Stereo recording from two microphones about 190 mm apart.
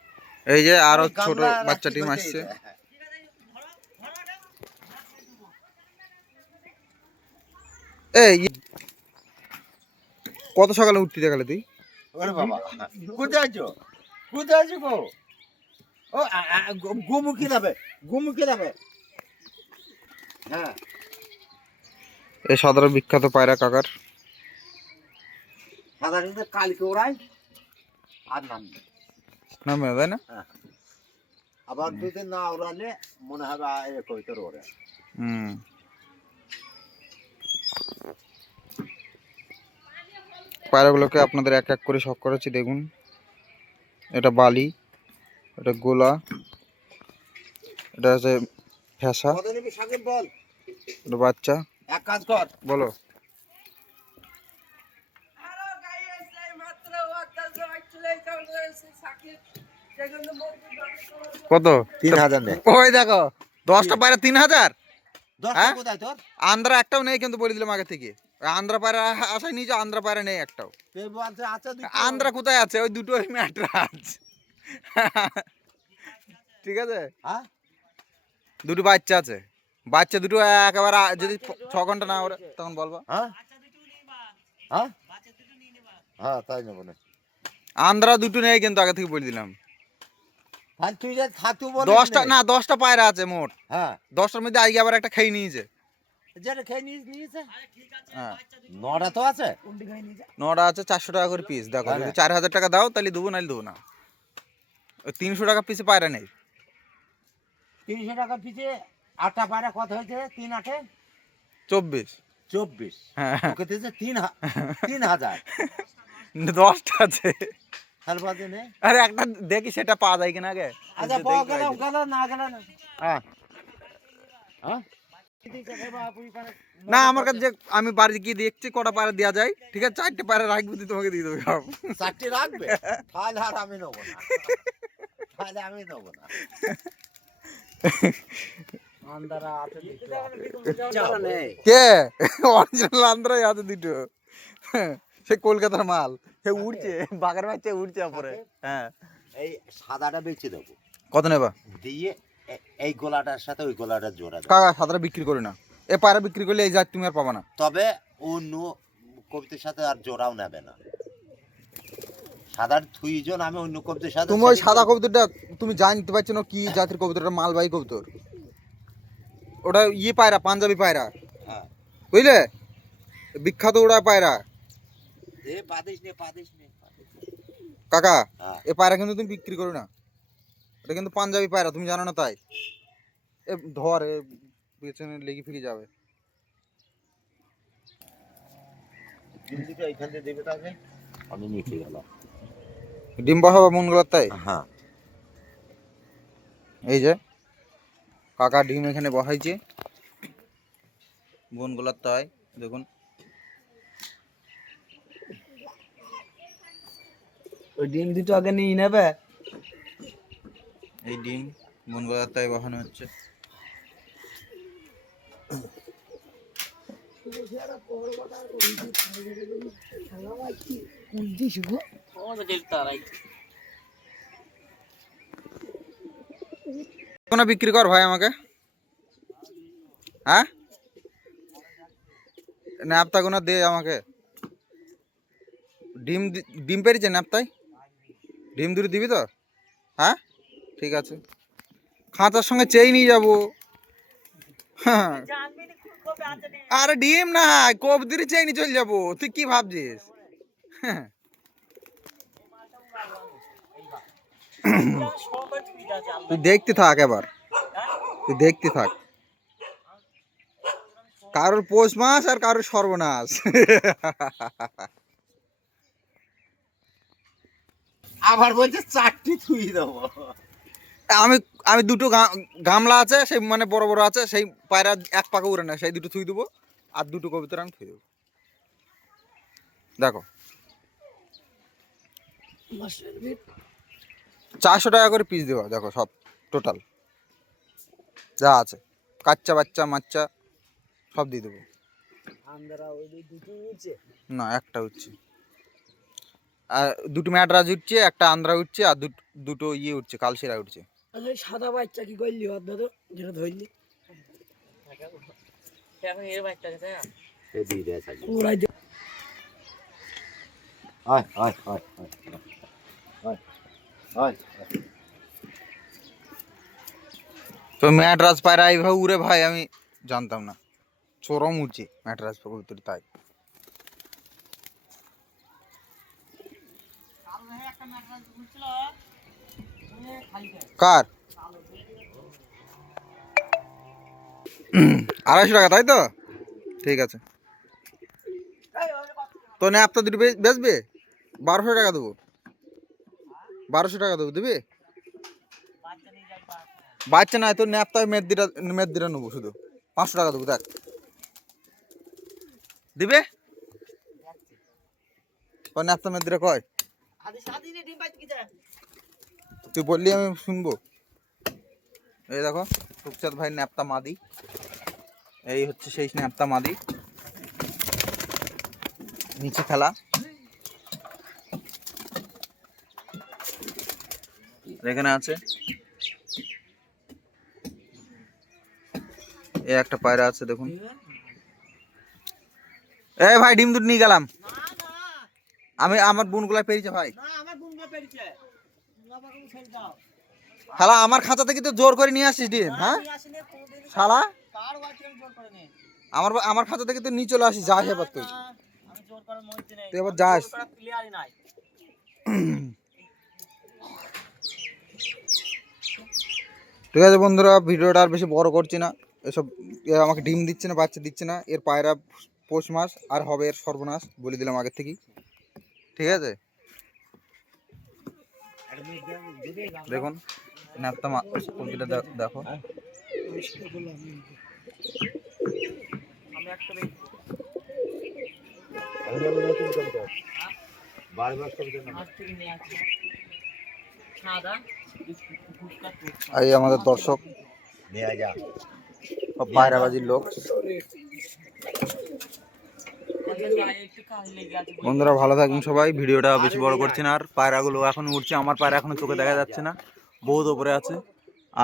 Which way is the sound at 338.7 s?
20° left (ahead or behind).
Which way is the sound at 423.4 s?
30° right (ahead or behind).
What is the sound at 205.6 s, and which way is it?
Children playing, 35° left (ahead or behind).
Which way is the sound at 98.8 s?
25° right (ahead or behind).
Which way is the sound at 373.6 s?
35° left (ahead or behind).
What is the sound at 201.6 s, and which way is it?
A man's voice, 35° left (ahead or behind).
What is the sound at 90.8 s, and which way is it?
Speech, 25° right (ahead or behind).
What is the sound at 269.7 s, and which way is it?
A man's voice, 20° right (ahead or behind).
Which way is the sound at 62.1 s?
20° right (ahead or behind).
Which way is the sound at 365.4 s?
10° left (ahead or behind).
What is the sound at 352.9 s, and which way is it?
Speech, 5° right (ahead or behind).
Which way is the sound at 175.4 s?
30° left (ahead or behind).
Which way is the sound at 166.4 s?
20° right (ahead or behind).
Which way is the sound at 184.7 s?
5° right (ahead or behind).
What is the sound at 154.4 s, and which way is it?
Speech, 10° right (ahead or behind).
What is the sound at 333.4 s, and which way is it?
Telephone dialing, 55° left (ahead or behind).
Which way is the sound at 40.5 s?
Centre (ahead or behind).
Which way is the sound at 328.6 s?
25° right (ahead or behind).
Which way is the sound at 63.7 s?
10° right (ahead or behind).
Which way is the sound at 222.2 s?
30° left (ahead or behind).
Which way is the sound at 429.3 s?
10° right (ahead or behind).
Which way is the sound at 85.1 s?
60° right (ahead or behind).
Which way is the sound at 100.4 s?
15° right (ahead or behind).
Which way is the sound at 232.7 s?
10° right (ahead or behind).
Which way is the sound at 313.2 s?
20° left (ahead or behind).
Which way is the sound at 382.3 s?
20° right (ahead or behind).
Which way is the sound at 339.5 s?
20° right (ahead or behind).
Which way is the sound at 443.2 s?
40° left (ahead or behind).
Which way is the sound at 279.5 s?
10° right (ahead or behind).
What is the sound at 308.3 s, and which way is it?
Speech, 35° left (ahead or behind).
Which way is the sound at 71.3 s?
15° right (ahead or behind).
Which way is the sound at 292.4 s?
40° left (ahead or behind).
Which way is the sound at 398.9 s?
Centre (ahead or behind).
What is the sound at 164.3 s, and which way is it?
Speech, 20° right (ahead or behind).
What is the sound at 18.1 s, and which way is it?
Speech, 30° left (ahead or behind).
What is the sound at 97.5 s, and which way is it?
Speech, 60° right (ahead or behind).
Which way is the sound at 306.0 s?
40° left (ahead or behind).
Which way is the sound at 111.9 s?
10° right (ahead or behind).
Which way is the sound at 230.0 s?
10° right (ahead or behind).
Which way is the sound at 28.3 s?
5° right (ahead or behind).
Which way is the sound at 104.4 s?
30° left (ahead or behind).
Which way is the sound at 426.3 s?
15° left (ahead or behind).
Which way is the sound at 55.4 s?
25° right (ahead or behind).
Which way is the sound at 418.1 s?
30° left (ahead or behind).